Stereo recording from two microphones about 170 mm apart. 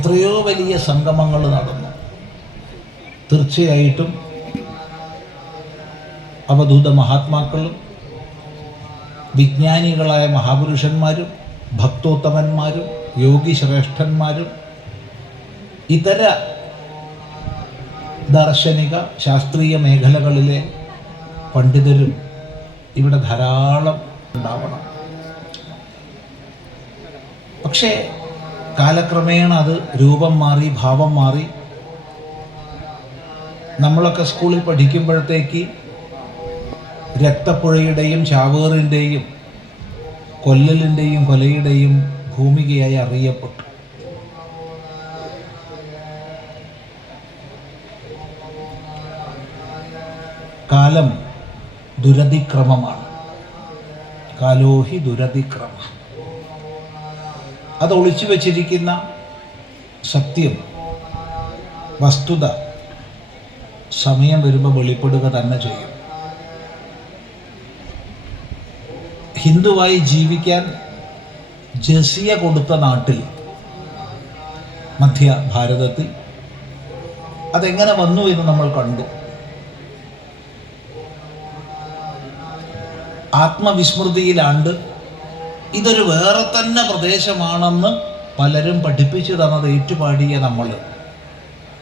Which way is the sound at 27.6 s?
35° right (ahead or behind).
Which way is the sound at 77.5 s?
35° right (ahead or behind).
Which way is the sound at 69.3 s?
35° right (ahead or behind).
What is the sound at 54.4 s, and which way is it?
A man's voice, 35° right (ahead or behind).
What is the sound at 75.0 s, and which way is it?
A man's voice, 35° right (ahead or behind).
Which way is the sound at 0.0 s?
35° right (ahead or behind).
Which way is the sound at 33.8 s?
35° right (ahead or behind).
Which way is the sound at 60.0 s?
30° right (ahead or behind).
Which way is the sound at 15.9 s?
35° right (ahead or behind).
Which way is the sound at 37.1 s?
35° right (ahead or behind).